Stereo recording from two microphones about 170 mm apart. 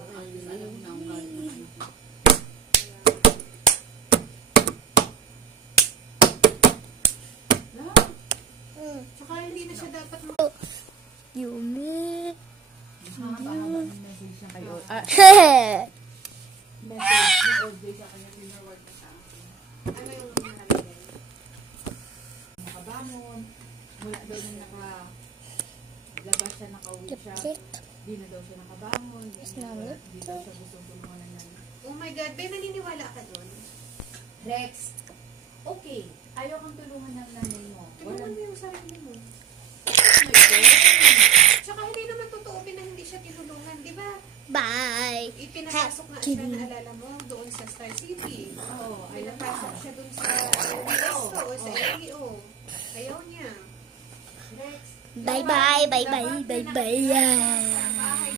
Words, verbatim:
Tsaka hindi na siya dapat Yumi. Message na kayo. Message ni Audrey sa kanya pinawag na sa akin. Ano yung nalagay? Nakabangon. Wala daw na nakalabas siya, nakauwi siya. Hindi na daw siya nakabangon. Hindi daw siya gustong tulungan na namin. Oh my God, babe, naniniwala ka doon? Rex, okay. Ayaw kang tulungan ng nanay mo. Tulungan mo yung sarili mo. Tsaka hindi naman totoo na hindi siya tinulungan, di ba? Bye! Ipinapasok na siya, naalala mo, doon sa Star City. Oo, oh, pinapasok siya doon sa L B O o sa L B O. Ayaw niya. Rex. Bye-bye, bye-bye, bye-bye.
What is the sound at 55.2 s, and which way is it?
A woman's voice, centre (ahead or behind).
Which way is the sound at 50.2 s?
30° left (ahead or behind).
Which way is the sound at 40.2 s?
5° left (ahead or behind).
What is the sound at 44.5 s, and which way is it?
A woman's voice, centre (ahead or behind).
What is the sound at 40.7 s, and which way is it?
Rattle, centre (ahead or behind).